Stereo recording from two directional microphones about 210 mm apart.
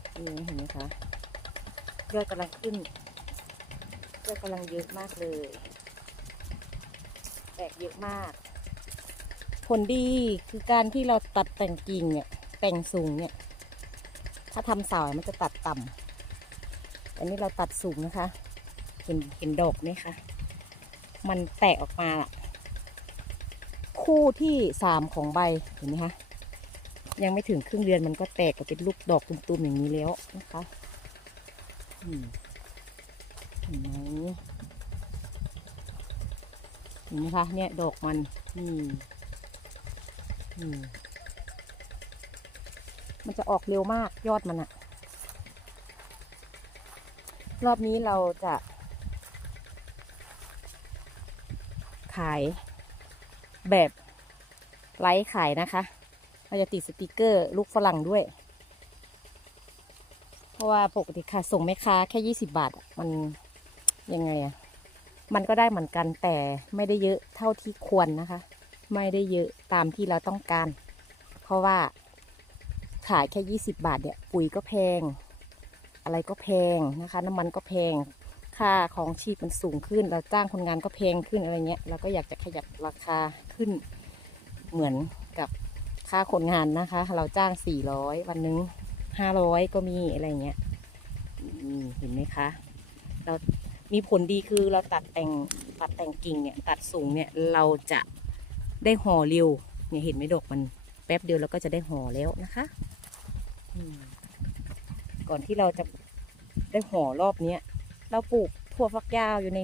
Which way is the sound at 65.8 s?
10° left (ahead or behind).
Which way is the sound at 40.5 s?
40° left (ahead or behind).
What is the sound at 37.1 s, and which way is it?
Speech, 25° left (ahead or behind).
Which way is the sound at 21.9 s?
30° left (ahead or behind).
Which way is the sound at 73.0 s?
15° left (ahead or behind).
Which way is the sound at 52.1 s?
5° left (ahead or behind).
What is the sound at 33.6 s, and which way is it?
Wild animals, 35° left (ahead or behind).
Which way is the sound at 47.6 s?
15° left (ahead or behind).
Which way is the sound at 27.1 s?
35° left (ahead or behind).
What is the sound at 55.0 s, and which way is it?
Speech, 10° left (ahead or behind).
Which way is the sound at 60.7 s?
25° left (ahead or behind).